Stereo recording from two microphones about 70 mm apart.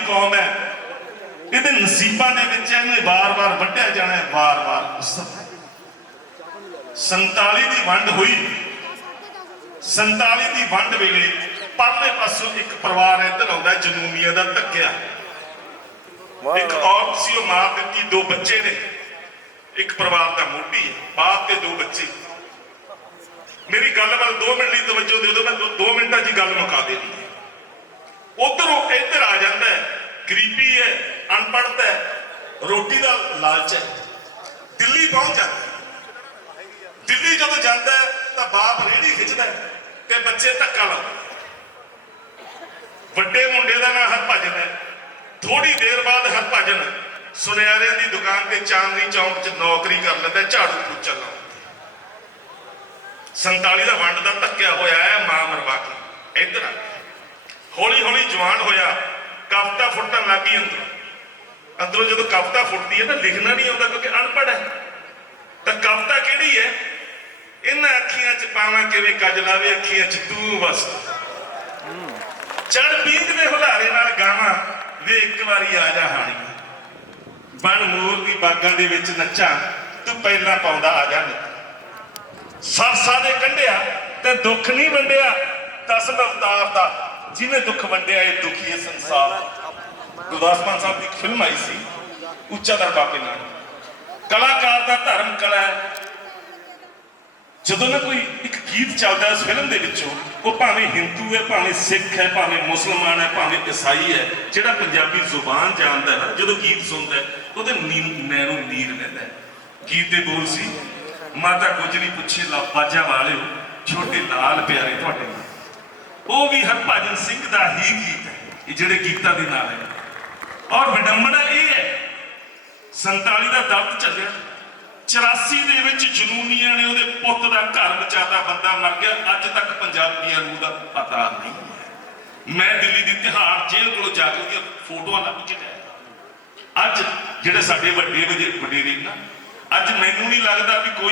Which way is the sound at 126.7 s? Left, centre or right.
Left.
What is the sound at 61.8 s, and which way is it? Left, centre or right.
A man's voice, right.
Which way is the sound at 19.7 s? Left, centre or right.
Centre.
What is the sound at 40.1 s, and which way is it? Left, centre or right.
A man's voice, right.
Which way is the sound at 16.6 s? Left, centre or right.
Centre.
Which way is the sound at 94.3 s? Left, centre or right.
Centre.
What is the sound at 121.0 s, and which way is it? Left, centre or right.
Speech, left.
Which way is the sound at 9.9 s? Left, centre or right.
Centre.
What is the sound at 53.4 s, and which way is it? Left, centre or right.
A man's voice, right.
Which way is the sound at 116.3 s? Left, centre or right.
Left.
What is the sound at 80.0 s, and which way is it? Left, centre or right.
A man's voice, centre.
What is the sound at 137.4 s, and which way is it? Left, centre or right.
Speech, left.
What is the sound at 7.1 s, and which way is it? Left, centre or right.
A man's voice, centre.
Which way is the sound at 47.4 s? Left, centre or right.
Centre.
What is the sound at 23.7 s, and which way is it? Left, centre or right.
A man's voice, right.